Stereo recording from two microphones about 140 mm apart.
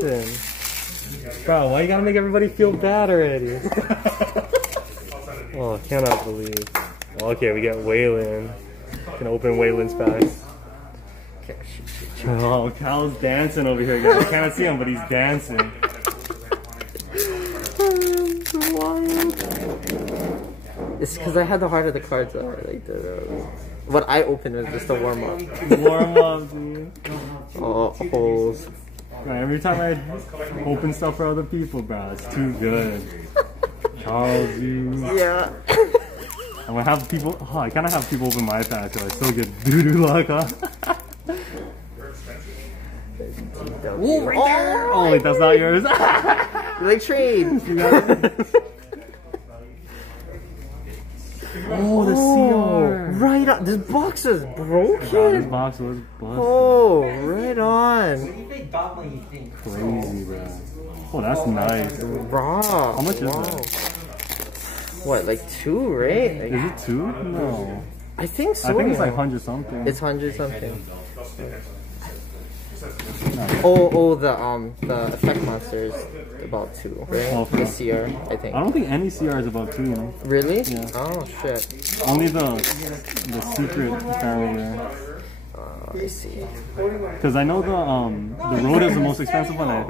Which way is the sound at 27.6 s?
45° left (ahead or behind).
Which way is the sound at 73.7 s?
45° left (ahead or behind).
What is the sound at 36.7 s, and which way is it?
Speech, 35° left (ahead or behind).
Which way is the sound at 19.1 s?
Centre (ahead or behind).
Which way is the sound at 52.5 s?
30° left (ahead or behind).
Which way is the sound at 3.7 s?
65° left (ahead or behind).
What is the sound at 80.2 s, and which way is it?
Speech, 45° left (ahead or behind).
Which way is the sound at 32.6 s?
45° left (ahead or behind).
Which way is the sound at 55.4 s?
30° left (ahead or behind).